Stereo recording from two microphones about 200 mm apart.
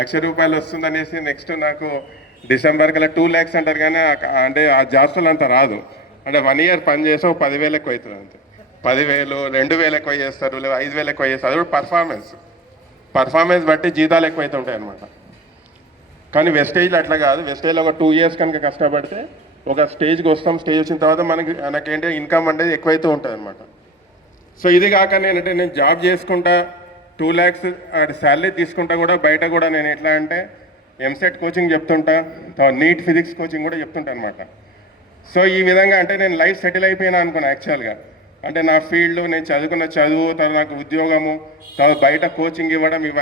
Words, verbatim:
లక్ష రూపాయలు వస్తుంది అనేసి నెక్స్ట్ నాకు డిసెంబర్ కల్లా టూ ల్యాక్స్ అంటారు కానీ అంటే ఆ జాబ్స్లో అంత రాదు. అంటే వన్ ఇయర్ పని చేస్తే పదివేలు ఎక్కువ అవుతుంది అంతే. పదివేలు రెండు వేలు ఎక్కువ చేస్తారు, లేదా ఐదు వేలు ఎక్కువ చేస్తారు. అది కూడా పర్ఫార్మెన్స్ పర్ఫార్మెన్స్ బట్టి జీతాలు ఎక్కువ అవుతూ ఉంటాయి అనమాట. కానీ వెస్టేజ్లో అట్లా కాదు. వెస్టేజ్లో ఒక టూ ఇయర్స్ కనుక కష్టపడితే ఒక స్టేజ్కి వస్తాం. స్టేజ్ వచ్చిన తర్వాత మనకి మనకేంటి ఇన్కమ్ అనేది ఎక్కువైతూ ఉంటుంది అనమాట. సో ఇది కాక నేనంటే నేను జాబ్ చేసుకుంటా టూ ల్యాక్స్ శాలరీ తీసుకుంటా కూడా బయట కూడా నేను ఎట్లా అంటే EAMCET coaching చెప్తుంటా, neat physics coaching కూడా చెప్తుంటా అనమాట. సో ఈ విధంగా అంటే నేను లైఫ్ సెటిల్ అయిపోయినా అనుకున్నా యాక్చువల్గా. అంటే నా ఫీల్డ్ నేను చదువుకున్న చదువు, తర్వాత నాకు ఉద్యోగము, తర్వాత బయట కోచింగ్ ఇవ్వడం ఇవన్నీ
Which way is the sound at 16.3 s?
10° right (ahead or behind).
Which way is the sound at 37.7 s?
65° left (ahead or behind).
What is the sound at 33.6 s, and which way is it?
A man's voice, 50° left (ahead or behind).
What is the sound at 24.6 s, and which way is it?
A man's voice, 45° left (ahead or behind).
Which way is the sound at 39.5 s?
70° left (ahead or behind).